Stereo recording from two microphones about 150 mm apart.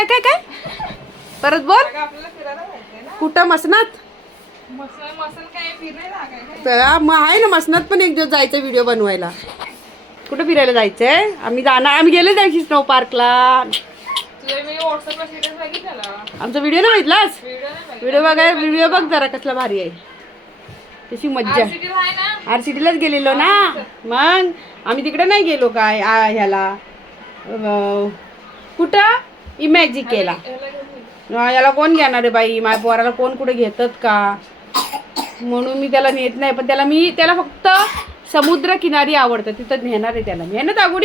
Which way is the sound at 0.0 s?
Centre (ahead or behind).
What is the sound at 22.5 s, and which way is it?
A woman's voice, 15° right (ahead or behind).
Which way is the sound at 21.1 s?
10° right (ahead or behind).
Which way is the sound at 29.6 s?
Centre (ahead or behind).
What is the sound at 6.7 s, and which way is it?
A woman's voice, 25° right (ahead or behind).